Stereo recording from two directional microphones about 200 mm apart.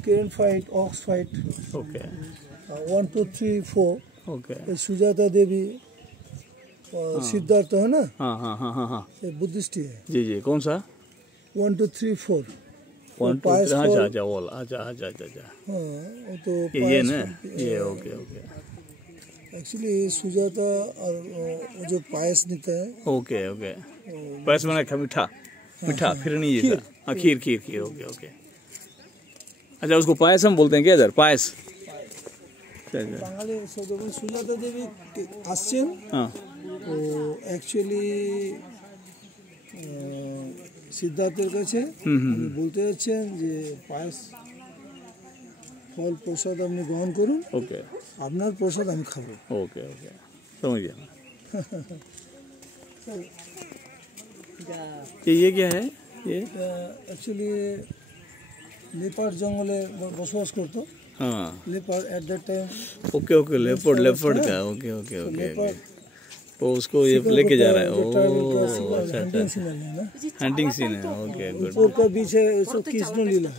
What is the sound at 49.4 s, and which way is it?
Speech, 25° left (ahead or behind).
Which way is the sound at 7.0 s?
50° right (ahead or behind).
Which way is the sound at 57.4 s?
45° left (ahead or behind).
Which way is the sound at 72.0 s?
40° left (ahead or behind).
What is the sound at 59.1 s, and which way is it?
Speech, 45° left (ahead or behind).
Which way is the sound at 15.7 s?
50° right (ahead or behind).